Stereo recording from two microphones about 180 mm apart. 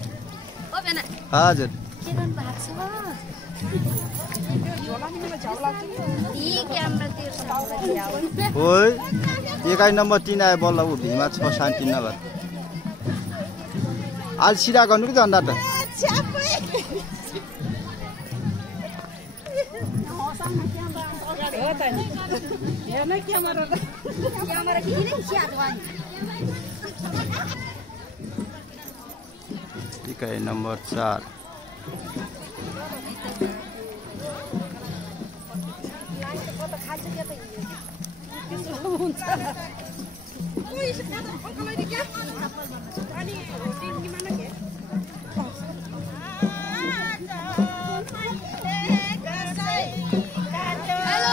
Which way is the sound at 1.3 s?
15° left (ahead or behind).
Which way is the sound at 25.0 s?
75° right (ahead or behind).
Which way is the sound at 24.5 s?
55° right (ahead or behind).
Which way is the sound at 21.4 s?
40° right (ahead or behind).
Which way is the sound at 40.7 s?
5° left (ahead or behind).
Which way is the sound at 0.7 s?
Centre (ahead or behind).